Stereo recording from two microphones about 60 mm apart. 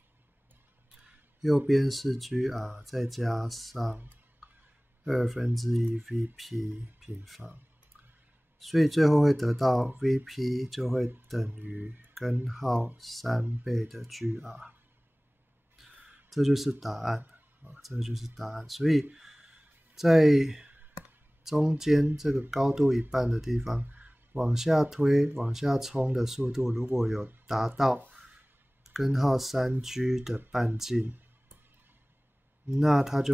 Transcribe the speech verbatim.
右边是 G R 再加上二分之一 V P 平方，所以最后会得到 V P 就会等于根号三倍的 G R， 这就是答案啊，这个就是答案。所以在中间这个高度一半的地方，往下推、往下冲的速度，如果有达到根号三 G 的半径，那它就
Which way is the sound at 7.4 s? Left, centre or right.
Right.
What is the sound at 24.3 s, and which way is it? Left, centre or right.
Speech, centre.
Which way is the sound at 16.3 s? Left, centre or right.
Centre.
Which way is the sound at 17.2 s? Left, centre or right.
Centre.